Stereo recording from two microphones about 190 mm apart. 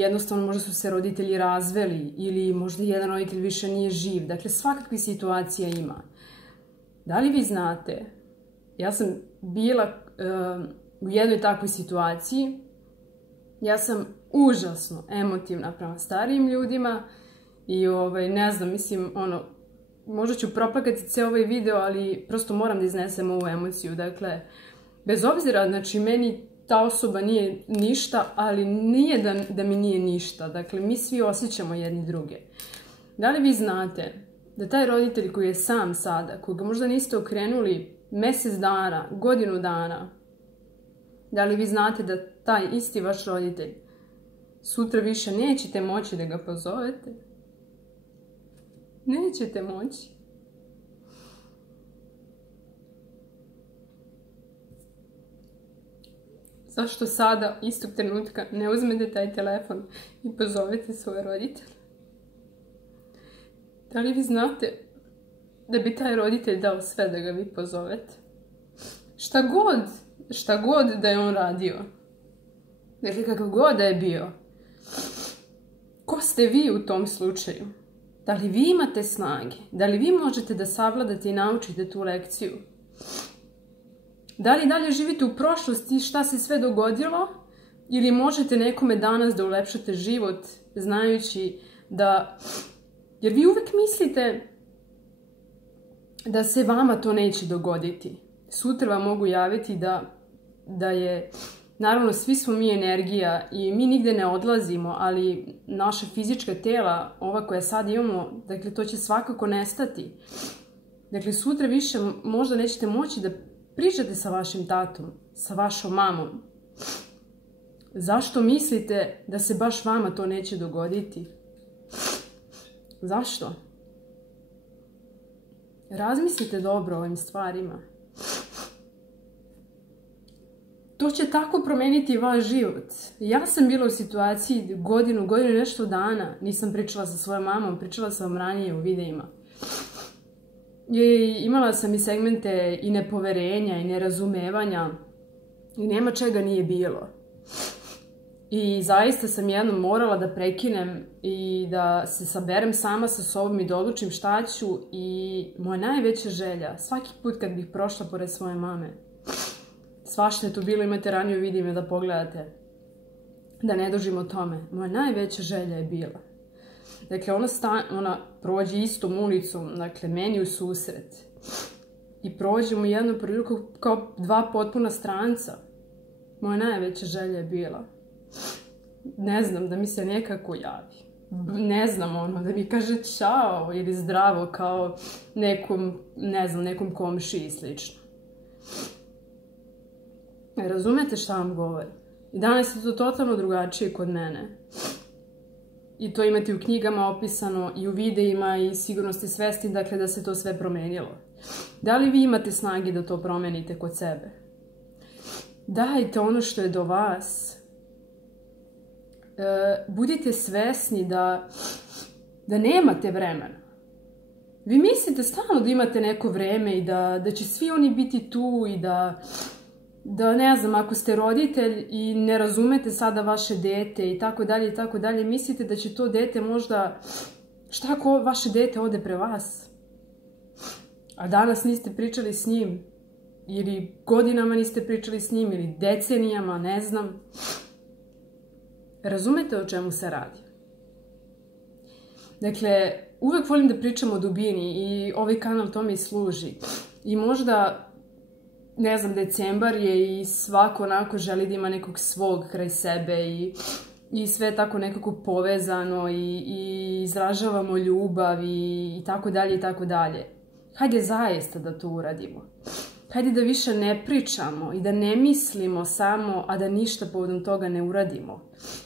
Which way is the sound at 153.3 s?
5° left (ahead or behind).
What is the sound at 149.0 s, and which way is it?
A woman's voice, 65° left (ahead or behind).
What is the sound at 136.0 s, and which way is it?
Speech, 5° left (ahead or behind).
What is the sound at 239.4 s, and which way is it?
Speech, 65° left (ahead or behind).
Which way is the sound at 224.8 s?
5° left (ahead or behind).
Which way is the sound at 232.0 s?
65° left (ahead or behind).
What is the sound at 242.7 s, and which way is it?
Speech, 5° left (ahead or behind).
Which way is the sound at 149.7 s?
5° left (ahead or behind).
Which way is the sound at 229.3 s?
60° left (ahead or behind).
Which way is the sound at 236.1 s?
5° left (ahead or behind).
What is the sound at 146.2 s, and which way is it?
Speech, 5° left (ahead or behind).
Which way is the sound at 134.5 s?
5° left (ahead or behind).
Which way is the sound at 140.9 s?
10° left (ahead or behind).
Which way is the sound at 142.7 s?
5° left (ahead or behind).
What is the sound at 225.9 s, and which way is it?
Speech, 65° left (ahead or behind).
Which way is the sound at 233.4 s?
5° left (ahead or behind).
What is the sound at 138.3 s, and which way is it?
Speech, 5° left (ahead or behind).